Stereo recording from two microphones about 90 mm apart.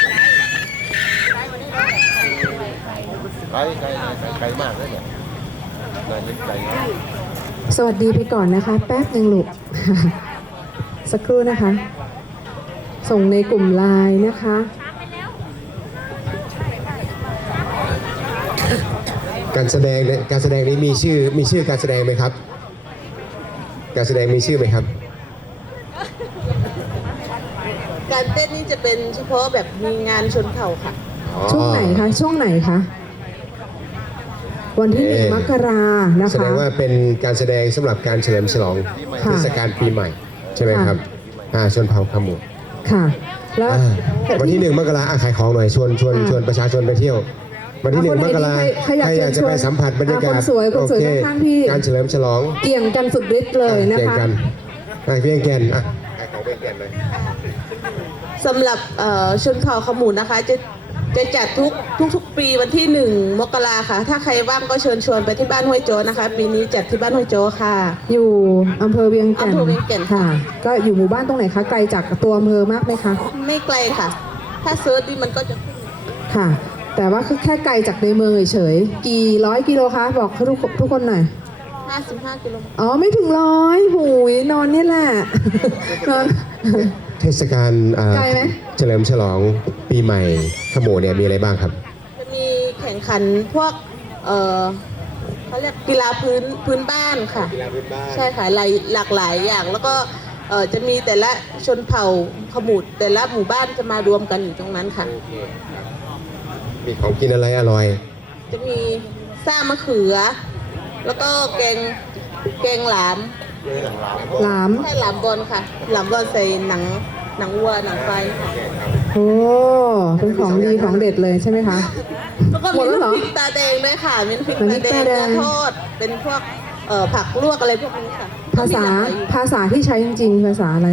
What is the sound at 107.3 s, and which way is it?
Speech, 50° left (ahead or behind).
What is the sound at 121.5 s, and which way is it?
Speech, 50° left (ahead or behind).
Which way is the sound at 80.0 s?
20° left (ahead or behind).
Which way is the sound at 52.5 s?
15° left (ahead or behind).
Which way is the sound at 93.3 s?
20° left (ahead or behind).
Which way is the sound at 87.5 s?
60° left (ahead or behind).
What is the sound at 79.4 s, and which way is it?
Speech, 60° left (ahead or behind).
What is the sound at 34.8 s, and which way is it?
Speech, 20° left (ahead or behind).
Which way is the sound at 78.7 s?
15° left (ahead or behind).